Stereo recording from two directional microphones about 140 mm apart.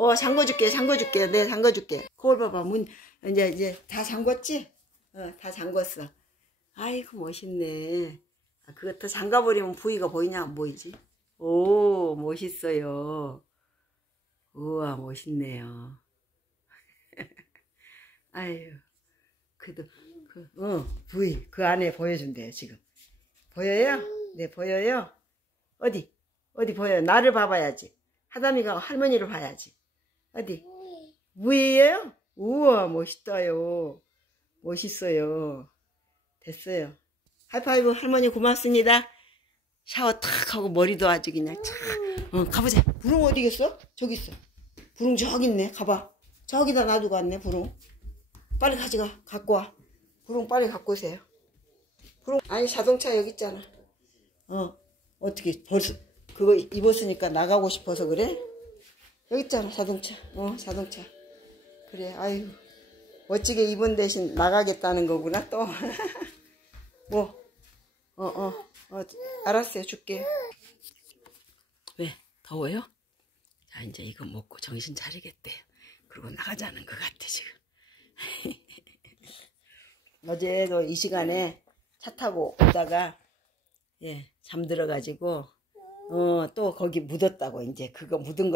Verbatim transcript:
어, 잠궈줄게, 잠궈줄게. 네, 잠궈줄게. 거울 봐봐. 문, 이제, 이제 다 잠궜지? 어, 다 잠궜어. 아이고, 멋있네. 아, 그것도 잠가버리면 부위가 보이냐, 안 보이지? 오, 멋있어요. 우와, 멋있네요. 아유, 그래도, 그, 어, 부위, 그 안에 보여준대요, 지금. 보여요? 네, 보여요? 어디? 어디 보여요? 나를 봐봐야지. 하담이가 할머니를 봐야지. 어디? 부위예요? 우와, 멋있다요. 멋있어요. 됐어요. 하이파이브. 할머니 고맙습니다. 샤워 탁 하고 머리도 아주 그냥 착. 어, 가보자. 부릉 어디 있어? 저기 있어. 부릉 저기 있네. 가봐. 저기다 놔두고 왔네, 부릉. 빨리 가져가. 갖고 와. 부릉 빨리 갖고 오세요. 부릉. 아니, 자동차 여기 있잖아. 어, 어떻게 벌써 그거 입었으니까 나가고 싶어서 그래? 여기 있잖아, 자동차. 어, 자동차. 그래, 아유. 멋지게 입은 대신 나가겠다는 거구나, 또. 뭐, 어, 어, 어, 알았어요, 줄게. 왜? 더워요? 자, 이제 이거 먹고 정신 차리겠대요. 그리고 나가자는 것 같아, 지금. 어제도 이 시간에 차 타고 오다가, 예, 잠들어가지고, 어, 또 거기 묻었다고, 이제. 그거 묻은 거.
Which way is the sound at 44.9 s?
65° left (ahead or behind).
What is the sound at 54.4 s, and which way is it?
Speech, 65° left (ahead or behind).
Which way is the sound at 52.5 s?
10° left (ahead or behind).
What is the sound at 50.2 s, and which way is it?
Speech, 35° left (ahead or behind).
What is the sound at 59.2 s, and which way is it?
Speech, 25° left (ahead or behind).